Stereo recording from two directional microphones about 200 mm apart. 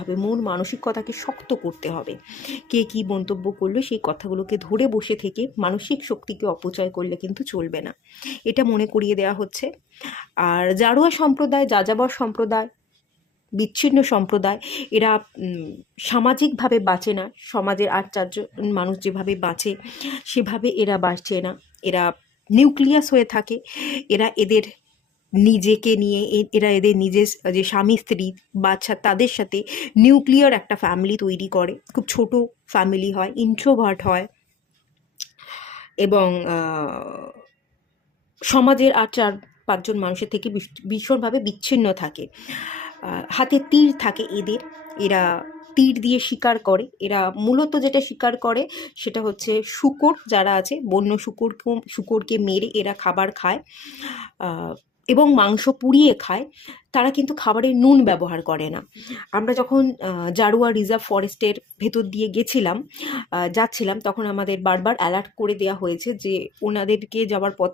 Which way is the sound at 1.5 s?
35° left (ahead or behind).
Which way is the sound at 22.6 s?
30° left (ahead or behind).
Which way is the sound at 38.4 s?
35° left (ahead or behind).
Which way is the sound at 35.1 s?
35° left (ahead or behind).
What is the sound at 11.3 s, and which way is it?
Speech, 20° left (ahead or behind).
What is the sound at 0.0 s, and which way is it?
Speech, 20° left (ahead or behind).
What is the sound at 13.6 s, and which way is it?
Speech, 25° left (ahead or behind).